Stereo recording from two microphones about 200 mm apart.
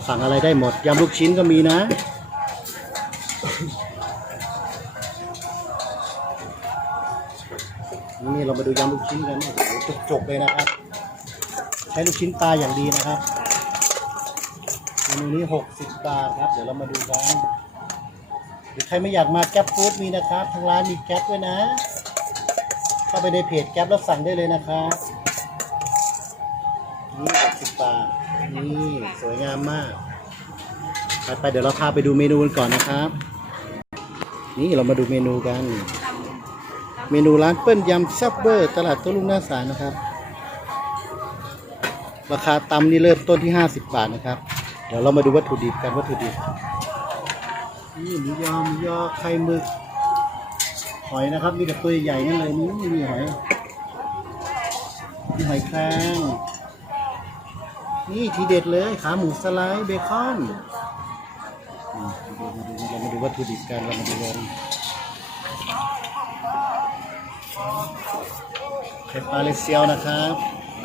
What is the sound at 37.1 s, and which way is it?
Speech, centre (ahead or behind).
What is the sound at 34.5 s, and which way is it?
Speech, 10° right (ahead or behind).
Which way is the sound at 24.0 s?
Centre (ahead or behind).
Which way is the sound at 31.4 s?
5° right (ahead or behind).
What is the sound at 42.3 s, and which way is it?
Speech, centre (ahead or behind).